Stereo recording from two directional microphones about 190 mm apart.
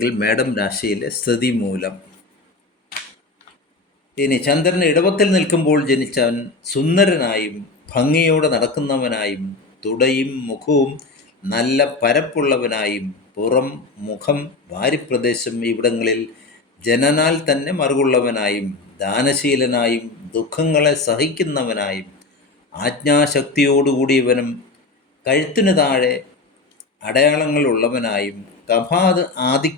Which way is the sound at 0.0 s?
55° left (ahead or behind).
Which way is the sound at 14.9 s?
55° left (ahead or behind).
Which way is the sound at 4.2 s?
55° left (ahead or behind).